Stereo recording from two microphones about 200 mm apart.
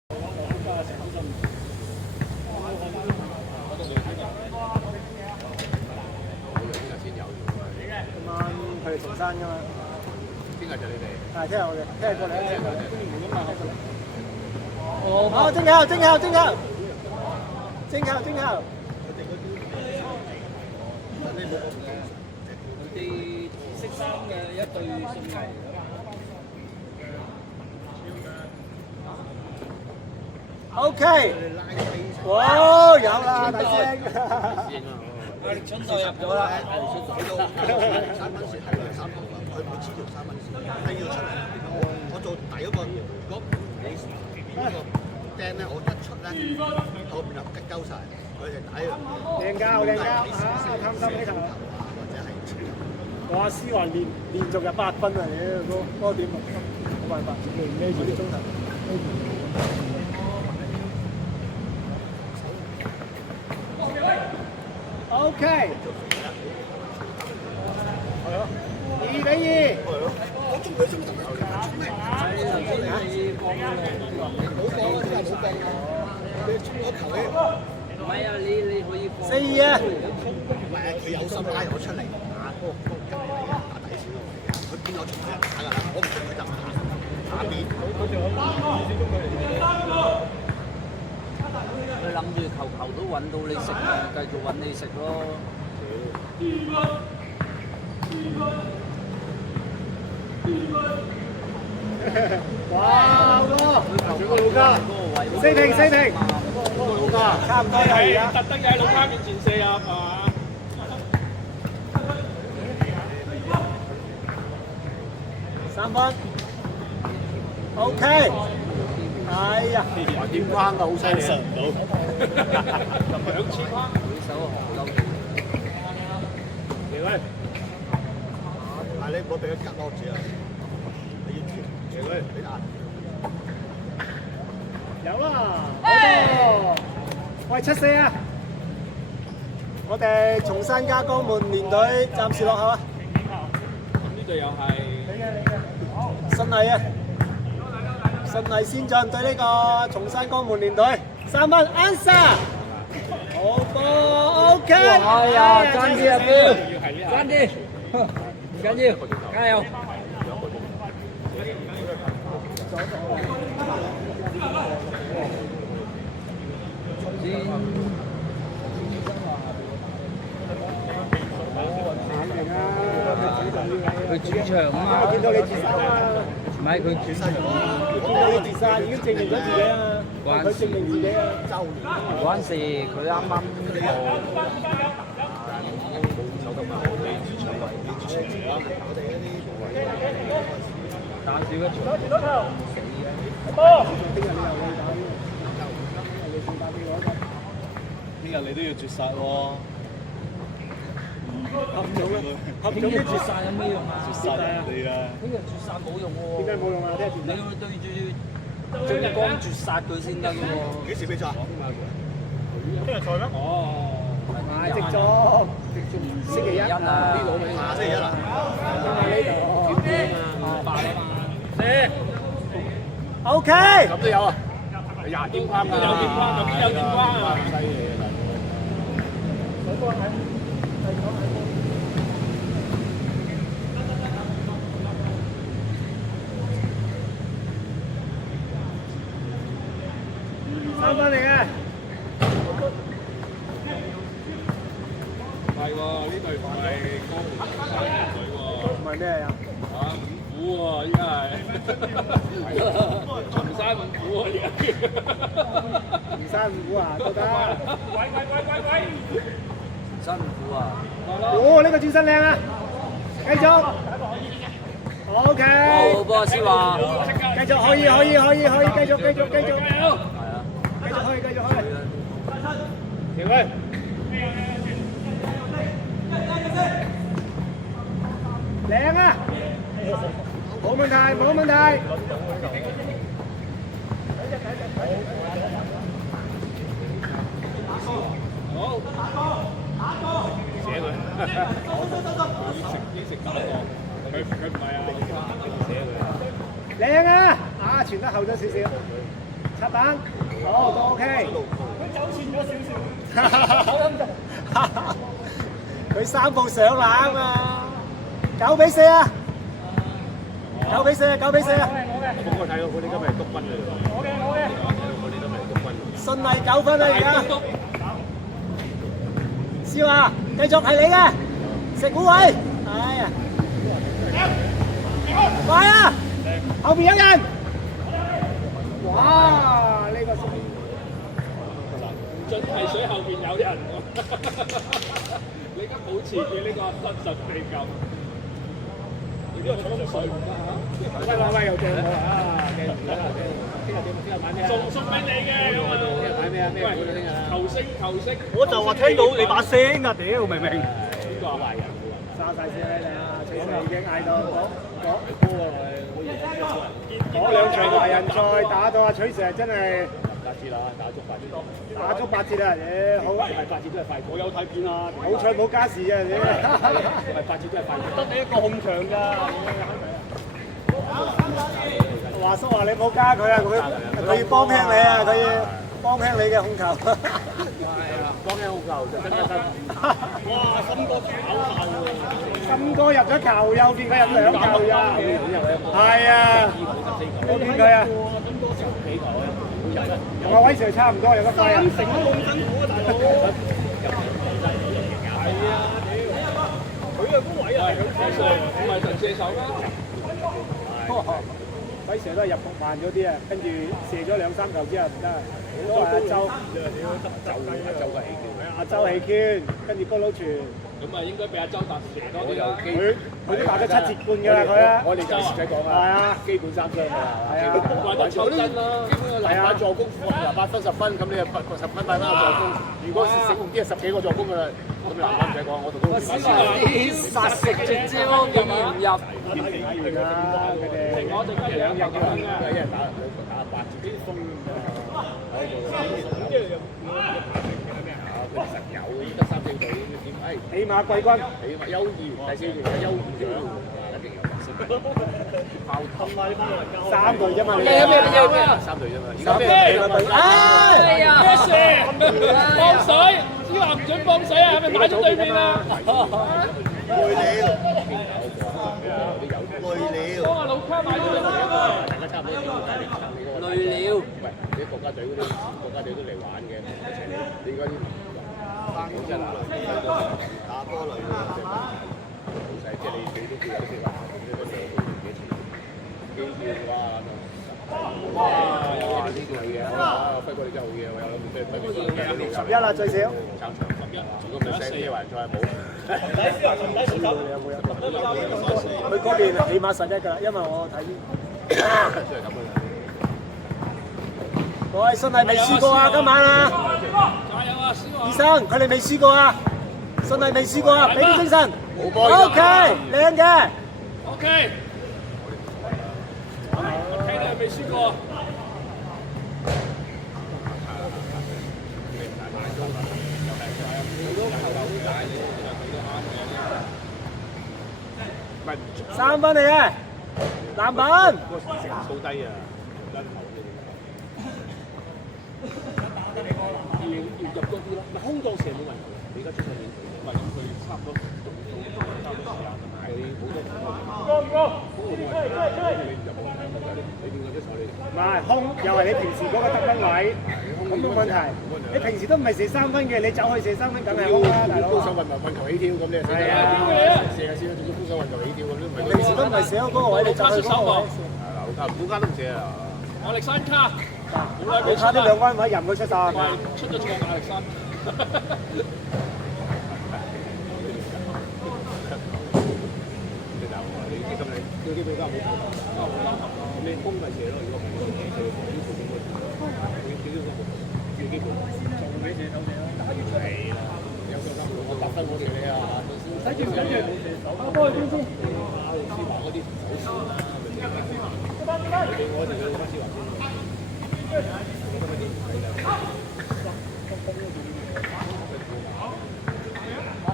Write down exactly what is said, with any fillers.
去崇山㗎嘛？邊個就你哋？係聽日我哋，聽日過嚟咧。哦，好，蒸烤，蒸烤，蒸烤，蒸烤，蒸烤。你冇嘅，佢哋識衫嘅一對送藝。OK， 哇，有啦，大聲。壓力春袋入咗啦，壓力春袋喺度三蚊線係兩三毫啦，佢唔會黐條三蚊線，係要出嚟。我做第一個，如果你呢個釘咧，我一出咧，後邊就吉鳩曬，佢哋打一樣嘢。靚膠靚膠啊！貪心起頭或者係我阿思華連連續入八分啊！你嗰嗰個點啊？冇辦法，孭住啲鐘頭。OK， 係咯，二比二。係咯，我中佢中得球嚟，中咩？係啊，你放啊！冇放啊，真係冇放啊！你中咗球咧，唔係啊，你你可以放。四啊！唔係啊，佢有心拉我出嚟打波，跟住你打底線咯。佢見我從佢打㗎啦，我唔識佢就打打邊。佢仲有三個，三個。佢諗住球球都揾到你食，繼續揾你食咯。哇！好多，佢老家，四平四平，老家差唔多係啊，特登喺老家面前射入係嘛？三分 ，OK。哎呀，點框啊，好犀利！上唔到，兩次框，舉手學鳩。嚟喂，但係你唔好俾佢吉多字啊！你要貼，嚟喂，你打。有啦，好多。喂，七四啊！我哋松山加江門連隊暫時落後啊。咁呢隊又係你嘅，你嘅，新藝啊！順利先進對呢個松山江門連隊三分 answer 好波 OK 哎呀爭啲啊，爭啲唔緊要，加油！ 佢主場啊！見到你自殺啊！唔係佢主場，見到你自殺已經證明咗自己啊！佢證明自己啊！周年嗰陣時，佢啱啱呢個手咁啊，主場位，主場位啊！我哋一啲位打少一場，死嘅！波！聽日你又去打邊？聽日你先打邊個？聽日你都要絕殺喎！合總啊！合總啲絕殺有咩用啊？絕殺人哋啊！呢個絕殺冇用喎。點解冇用啊？你要對住最光絕殺佢先得嘅喎。幾時比賽？聽日賽咩？哦，係直咗，星期一啊！呢老味下星期一啦。因為呢度點啊？八啊嘛。四。O K。咁都有啊？廿點框啊！有點框，有邊有點框啊？犀利啊！睇波睇。三分嚟嘅，係喎，呢隊唔係江湖隊喎，唔係咩啊？啊，五虎喎，依家係，松山五虎喎，而家，松山五虎啊，都得。喂喂喂喂喂，松山五虎啊！哦，呢個轉身靚啊！繼續。O K。好，波斯話。繼續可以可以可以可以繼續繼續繼續。繼續去，繼續去。停位。靚啊！冇問題，冇問題。好。寫佢。應承應承打過，佢佢唔係啊。寫佢。靚啊！啊，傳得後咗少少。插板。哦，都 OK。佢走前咗少少。佢三步上籃啊！九比四啊！ 搞比賽啊！搞比賽啊！我幫我睇過佢哋今日係督分嚟㗎。好嘅，好嘅。佢哋今日係督分。順利九分啊！而家。笑啊！繼續係你嘅，食股位。哎呀！快啊！後邊有人。哇！呢個準係水後邊有人喎。你而家保持住呢個分實地球。呢個沖水唔得嚇，喂喂喂又正喎啊！記住啦，聽日點？聽日買咩？送送俾你嘅咁啊！聽日買咩啊？咩股聽日啊？球星球星，我就話聽到你把聲啊！屌明明邊個壞人？沙曬先啦你啊！隨時已經嗌到講講波啊！嗰兩場華人賽打到阿取成真係八折啦，打足八折，打足八折啊！誒好係八折都係快，我有睇片啊！好彩冇加時啊！你係八折都係快，得你一個控場㗎。華叔話你冇加佢啊！佢佢要幫輕你啊！佢要幫輕你嘅控球。係啊，幫輕控球就真係得。哇！森哥炒曬喎！森哥入咗球，右邊佢入兩球㗎。係啊，我見佢啊。幾球啊？同阿威 Sir 差唔多，有得揮啊！三成都冇咁辛苦啊，大佬。係啊，屌！佢啊嗰位啊，威 Sir 唔係神射手啦。威 Sir 都係入局慢咗啲啊，跟住射咗兩三球之後唔得。嗰個係阿周，阿周嘅起拳。係啊，阿周起拳，跟住高佬傳。咁啊，應該俾阿周達射多啲。佢佢都打咗七節半㗎啦，佢啊！我哋就唔使講啦。係啊，基本三雙㗎啦。係啊，怪得球真啦。基本係啊，助攻嗱八分十分，咁你又八十分八分嘅助攻。如果醒目啲係十幾個助攻㗎啦，咁南灣唔使講，我同都殺食絕招竟然唔入。打完啦，佢哋我哋兩日咁樣嘅，一人打打八節啲風啊！喺度。即係有佢實有得三四隊點？誒，起碼季軍，起碼優異，第四名係優異獎，一定有特色。爆氹啊！呢班人交三隊啫嘛，你有咩有咩？三隊啫嘛，而家咩？哎呀！咩事？放水，只話唔準放水啊！係咪買咗對面啊？攰了，累了。幫阿老卡買咗對面啊！大家差唔多。累了。喂，啲國家隊嗰啲國家隊都嚟玩嘅，一齊嚟。你嗰啲。打波類嘅，好細，即係你你都知有啲話，呢個兩個幾錢？幾件哇！哇！呢個係嘅，啊輝哥你真係好嘢，我有諗住輝哥六十一啦最少。撐場十一，如果唔係四啲還再冇。佢嗰邊起碼十一㗎啦，因為我睇。真係咁樣。各位真係未輸過啊！今晚啊！醫生，佢哋未輸過啊！真係未輸過啊！俾啲精神。O K， 靚嘅。O K。我睇你未輸過。三分嚟嘅，籃板。個成數低啊！要要入多啲咯，咪空檔射冇問題。你而家出咗面，唔係咁佢差唔多做到差唔多時間㗎嘛。佢好多空檔。唔該唔該。空檔冇問題，你入冇問題冇㗎。你點解啲手你？唔係空，又係你平時嗰個得分位，咁冇問題。你平時都唔係射三分嘅，你走去射三分梗係空啦，大佬。高手運運球起跳咁你係射啊！射下射下，仲要高手運球起跳咁都唔係。平時都唔係射嗰個位，你走去嗰個位。係啦，老卡老卡都唔射啊！亞歷山卡。你差啲兩彎位任佢出曬，出咗錯亞歷山。你今日呢啲比較冇，你攻咪射咯，如果唔係射射呢條點會？你幾多個冇？最基本做咩射手射咯？打完出嚟啦，有個金我八分我射你啊！使住唔使住？打波去邊先？阿斯華嗰啲好少啦，咪先？你我哋去巴斯華先。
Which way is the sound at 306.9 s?
20° right (ahead or behind).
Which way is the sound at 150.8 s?
Centre (ahead or behind).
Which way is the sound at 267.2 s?
50° left (ahead or behind).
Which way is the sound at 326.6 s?
30° left (ahead or behind).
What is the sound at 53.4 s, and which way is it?
Speech, 50° left (ahead or behind).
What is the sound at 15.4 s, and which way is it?
A man's voice, 20° right (ahead or behind).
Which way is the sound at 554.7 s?
15° right (ahead or behind).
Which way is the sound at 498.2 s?
20° right (ahead or behind).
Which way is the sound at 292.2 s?
20° left (ahead or behind).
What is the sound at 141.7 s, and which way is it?
Speech, 20° right (ahead or behind).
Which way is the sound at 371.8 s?
15° right (ahead or behind).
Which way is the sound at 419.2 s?
55° left (ahead or behind).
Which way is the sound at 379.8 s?
Centre (ahead or behind).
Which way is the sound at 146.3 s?
20° right (ahead or behind).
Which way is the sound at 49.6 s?
55° left (ahead or behind).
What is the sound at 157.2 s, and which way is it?
Speech, 50° right (ahead or behind).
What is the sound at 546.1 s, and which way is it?
Speech, 50° left (ahead or behind).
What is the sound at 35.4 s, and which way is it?
Speech, 45° right (ahead or behind).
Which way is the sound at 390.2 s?
55° left (ahead or behind).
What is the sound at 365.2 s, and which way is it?
Speech, 55° left (ahead or behind).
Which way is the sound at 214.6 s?
50° left (ahead or behind).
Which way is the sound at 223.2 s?
10° right (ahead or behind).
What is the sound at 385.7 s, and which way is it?
Speech, 55° left (ahead or behind).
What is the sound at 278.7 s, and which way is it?
A man's voice, 55° left (ahead or behind).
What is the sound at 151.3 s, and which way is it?
Speech, 30° left (ahead or behind).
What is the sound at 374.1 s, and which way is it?
Speech, 15° right (ahead or behind).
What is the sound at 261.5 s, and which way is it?
A man's voice, 55° left (ahead or behind).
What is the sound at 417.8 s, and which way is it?
A man's voice, 35° left (ahead or behind).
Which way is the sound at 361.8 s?
55° left (ahead or behind).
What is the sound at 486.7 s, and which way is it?
Speech, 40° left (ahead or behind).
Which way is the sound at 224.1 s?
Centre (ahead or behind).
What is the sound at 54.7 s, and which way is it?
Speech, centre (ahead or behind).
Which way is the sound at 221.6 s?
55° right (ahead or behind).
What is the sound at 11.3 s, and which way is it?
Speech, 15° right (ahead or behind).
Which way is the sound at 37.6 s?
55° left (ahead or behind).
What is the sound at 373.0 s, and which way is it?
Speech, centre (ahead or behind).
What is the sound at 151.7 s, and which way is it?
A man's voice, 45° left (ahead or behind).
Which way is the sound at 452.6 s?
30° left (ahead or behind).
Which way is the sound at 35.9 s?
30° right (ahead or behind).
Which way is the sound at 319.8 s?
20° right (ahead or behind).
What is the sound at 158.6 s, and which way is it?
Speech, 50° right (ahead or behind).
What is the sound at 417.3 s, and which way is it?
A man's voice, 55° left (ahead or behind).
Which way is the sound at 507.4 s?
30° left (ahead or behind).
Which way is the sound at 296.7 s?
55° left (ahead or behind).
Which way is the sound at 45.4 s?
Centre (ahead or behind).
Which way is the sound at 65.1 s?
55° left (ahead or behind).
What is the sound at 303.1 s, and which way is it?
Speech, 50° left (ahead or behind).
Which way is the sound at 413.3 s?
55° left (ahead or behind).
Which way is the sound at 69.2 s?
55° left (ahead or behind).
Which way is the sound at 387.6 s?
55° left (ahead or behind).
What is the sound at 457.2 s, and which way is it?
Speech, centre (ahead or behind).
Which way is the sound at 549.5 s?
20° right (ahead or behind).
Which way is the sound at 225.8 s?
25° left (ahead or behind).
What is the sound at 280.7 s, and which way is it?
A man's voice, 55° left (ahead or behind).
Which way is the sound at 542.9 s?
55° left (ahead or behind).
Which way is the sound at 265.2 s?
50° left (ahead or behind).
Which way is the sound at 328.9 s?
55° left (ahead or behind).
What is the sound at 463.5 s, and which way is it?
Speech, 20° left (ahead or behind).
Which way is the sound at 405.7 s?
50° left (ahead or behind).